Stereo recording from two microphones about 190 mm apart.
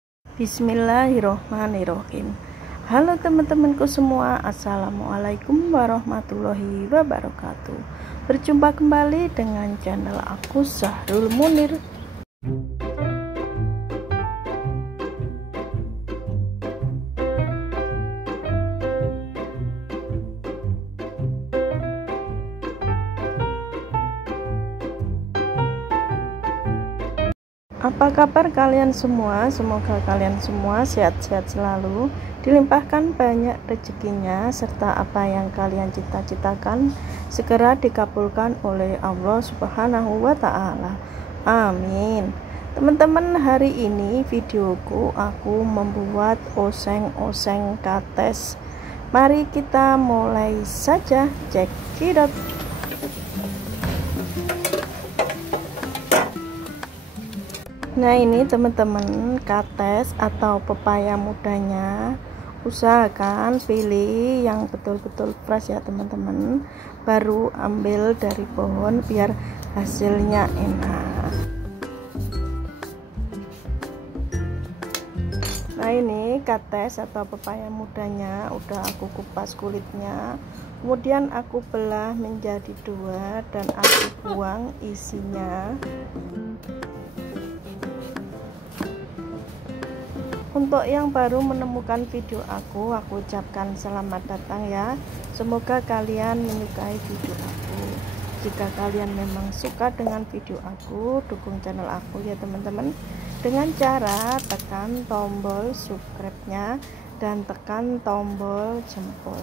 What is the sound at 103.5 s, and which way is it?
Speech, 5° right (ahead or behind).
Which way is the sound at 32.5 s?
10° right (ahead or behind).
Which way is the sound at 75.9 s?
10° right (ahead or behind).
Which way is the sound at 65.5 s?
15° right (ahead or behind).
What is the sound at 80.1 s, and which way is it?
A woman's voice, 15° right (ahead or behind).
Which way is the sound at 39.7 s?
10° right (ahead or behind).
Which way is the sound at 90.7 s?
10° right (ahead or behind).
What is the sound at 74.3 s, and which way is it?
Music, centre (ahead or behind).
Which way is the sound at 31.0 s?
10° right (ahead or behind).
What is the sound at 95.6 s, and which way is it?
Speech, 10° right (ahead or behind).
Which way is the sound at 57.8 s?
Centre (ahead or behind).